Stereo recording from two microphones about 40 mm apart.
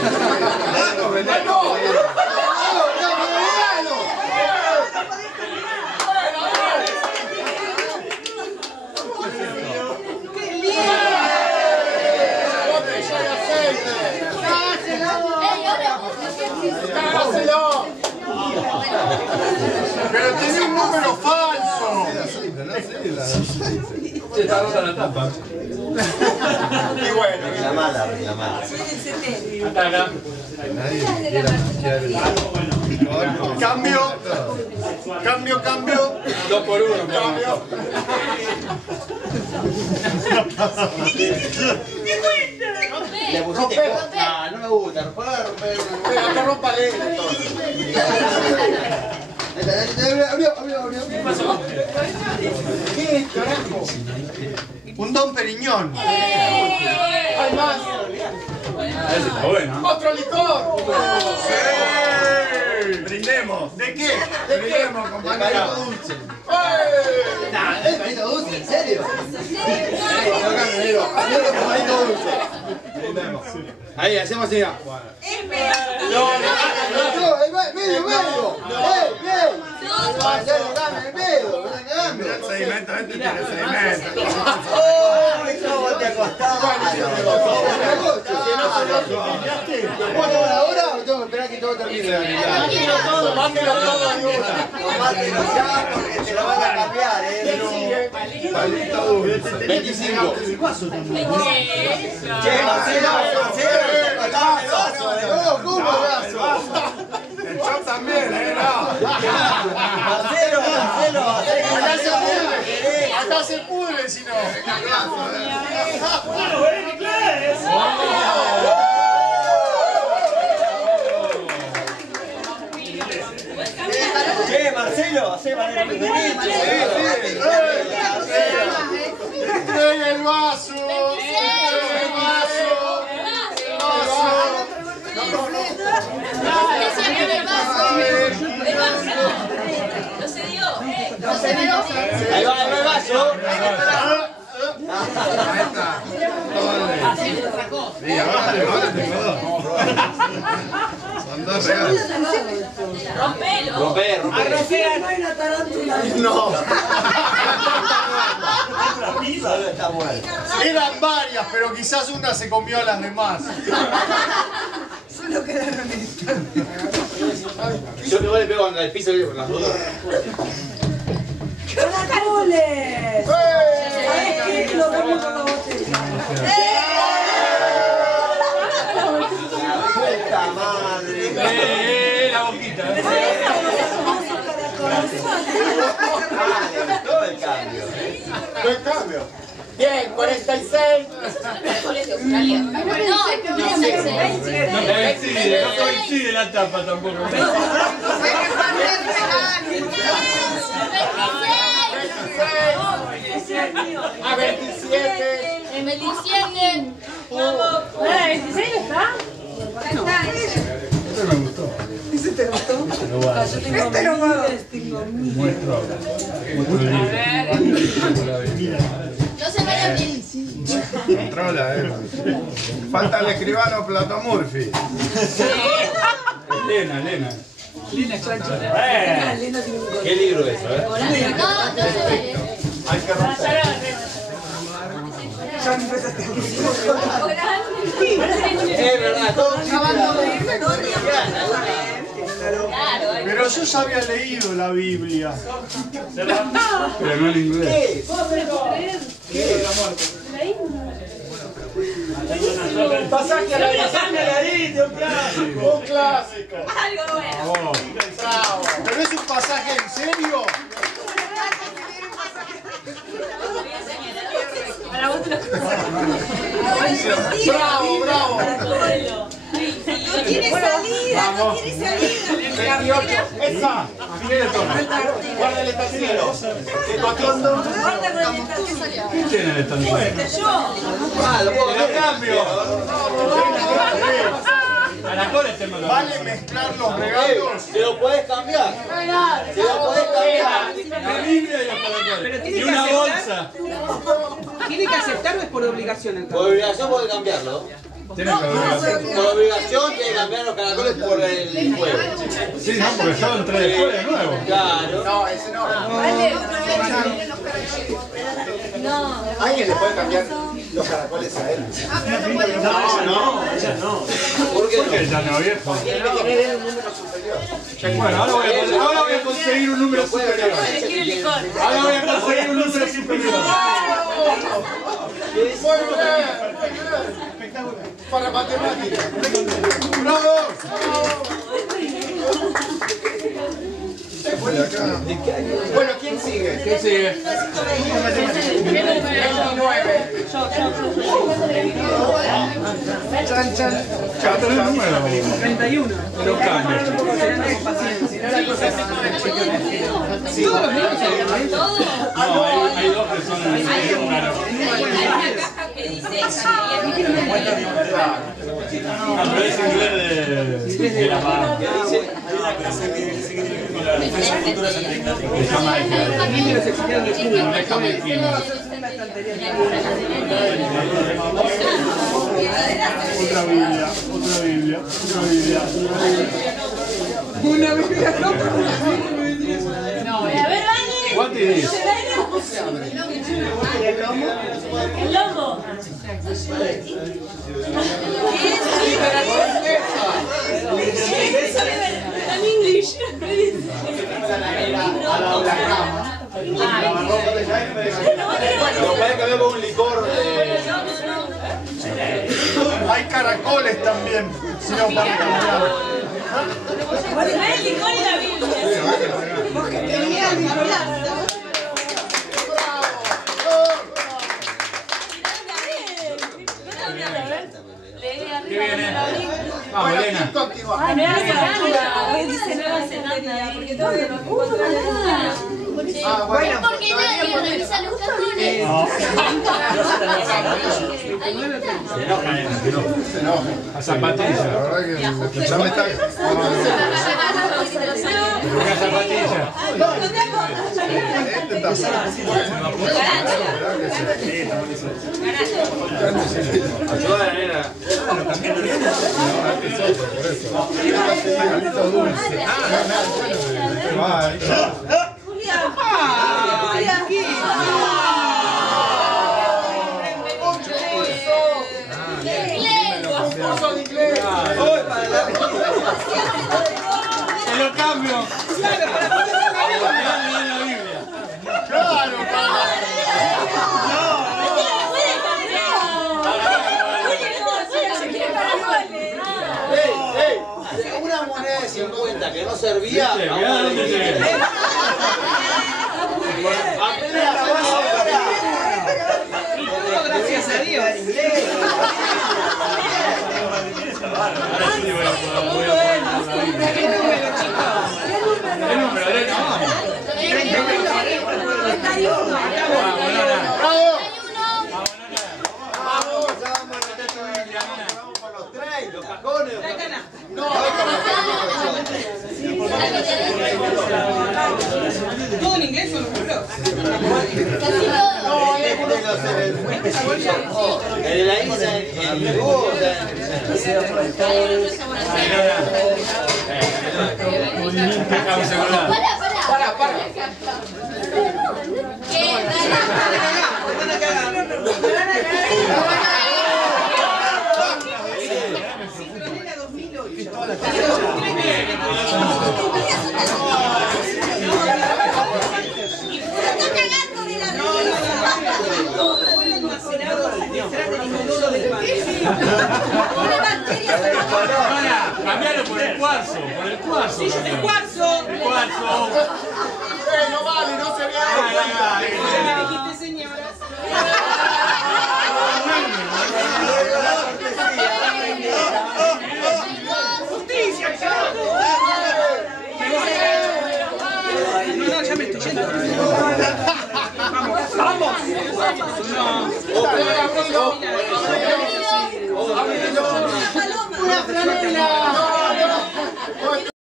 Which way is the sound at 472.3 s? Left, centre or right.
Centre.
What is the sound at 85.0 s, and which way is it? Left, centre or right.
Speech, centre.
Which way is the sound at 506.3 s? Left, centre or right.
Left.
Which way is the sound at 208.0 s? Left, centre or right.
Centre.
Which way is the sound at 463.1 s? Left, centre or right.
Left.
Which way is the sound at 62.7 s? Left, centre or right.
Centre.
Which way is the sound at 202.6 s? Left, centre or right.
Centre.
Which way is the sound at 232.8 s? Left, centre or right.
Centre.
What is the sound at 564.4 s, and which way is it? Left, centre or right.
Snicker, centre.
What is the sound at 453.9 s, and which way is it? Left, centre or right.
A man's voice, left.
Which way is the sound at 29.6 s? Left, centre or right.
Centre.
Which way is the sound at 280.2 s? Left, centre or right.
Centre.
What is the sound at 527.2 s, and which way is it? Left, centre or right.
Speech, left.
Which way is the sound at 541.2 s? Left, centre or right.
Centre.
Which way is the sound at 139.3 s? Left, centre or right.
Centre.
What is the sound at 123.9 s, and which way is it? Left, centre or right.
Chatter, centre.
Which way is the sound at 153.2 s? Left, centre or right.
Centre.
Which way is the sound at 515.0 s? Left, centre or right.
Centre.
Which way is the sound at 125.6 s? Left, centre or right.
Right.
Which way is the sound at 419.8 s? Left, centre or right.
Centre.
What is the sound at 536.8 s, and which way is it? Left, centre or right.
Chatter, centre.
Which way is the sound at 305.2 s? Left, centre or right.
Centre.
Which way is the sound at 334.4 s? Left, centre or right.
Centre.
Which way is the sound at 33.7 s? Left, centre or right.
Left.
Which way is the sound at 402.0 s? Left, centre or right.
Centre.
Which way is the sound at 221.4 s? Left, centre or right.
Left.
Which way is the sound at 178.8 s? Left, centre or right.
Centre.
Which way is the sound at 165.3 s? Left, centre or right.
Left.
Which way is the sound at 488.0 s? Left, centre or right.
Centre.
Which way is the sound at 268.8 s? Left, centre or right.
Centre.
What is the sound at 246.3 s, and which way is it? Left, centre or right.
Speech, left.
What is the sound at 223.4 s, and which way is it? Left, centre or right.
A man's voice, left.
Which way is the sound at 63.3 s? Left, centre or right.
Centre.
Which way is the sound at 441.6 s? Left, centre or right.
Left.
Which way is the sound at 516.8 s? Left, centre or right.
Centre.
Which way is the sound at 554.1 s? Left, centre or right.
Centre.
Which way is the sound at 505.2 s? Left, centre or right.
Left.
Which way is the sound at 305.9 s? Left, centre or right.
Centre.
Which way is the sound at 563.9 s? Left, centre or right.
Centre.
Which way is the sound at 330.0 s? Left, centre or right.
Centre.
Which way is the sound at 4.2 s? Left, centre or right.
Centre.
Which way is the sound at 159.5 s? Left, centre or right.
Centre.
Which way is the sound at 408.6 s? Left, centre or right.
Centre.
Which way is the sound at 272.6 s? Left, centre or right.
Centre.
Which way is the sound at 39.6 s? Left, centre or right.
Centre.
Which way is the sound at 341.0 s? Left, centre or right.
Centre.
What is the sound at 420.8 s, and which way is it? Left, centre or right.
Speech, centre.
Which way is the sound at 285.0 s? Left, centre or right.
Centre.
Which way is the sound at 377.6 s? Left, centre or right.
Centre.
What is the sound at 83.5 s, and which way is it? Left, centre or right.
Speech, centre.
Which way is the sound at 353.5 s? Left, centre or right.
Centre.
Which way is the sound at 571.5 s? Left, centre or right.
Left.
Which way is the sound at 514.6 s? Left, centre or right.
Centre.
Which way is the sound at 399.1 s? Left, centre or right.
Centre.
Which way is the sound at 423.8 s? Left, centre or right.
Centre.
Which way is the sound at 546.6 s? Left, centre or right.
Centre.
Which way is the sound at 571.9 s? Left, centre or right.
Centre.